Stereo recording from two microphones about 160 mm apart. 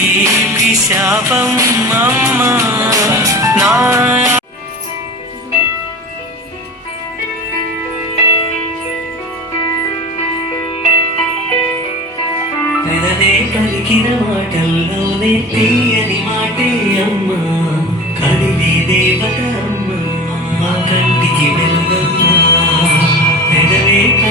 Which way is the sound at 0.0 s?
10° right (ahead or behind).